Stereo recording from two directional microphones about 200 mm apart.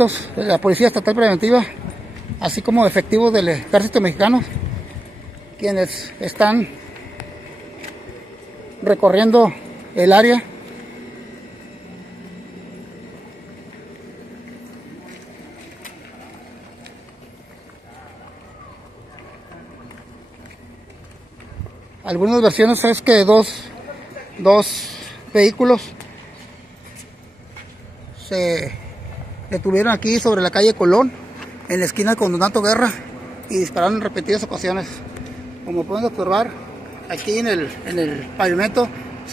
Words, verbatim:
La Policía Estatal Preventiva, así como efectivos del Ejército Mexicano, quienes están recorriendo el área. Algunas versiones es que dos, dos vehículos se detuvieron aquí sobre la calle Colón, en la esquina con Donato Guerra, y dispararon en repetidas ocasiones. Como pueden observar, aquí en el, en el pavimento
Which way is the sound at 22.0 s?
5° right (ahead or behind).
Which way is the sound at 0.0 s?
5° right (ahead or behind).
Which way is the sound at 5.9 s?
25° right (ahead or behind).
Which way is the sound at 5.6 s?
5° right (ahead or behind).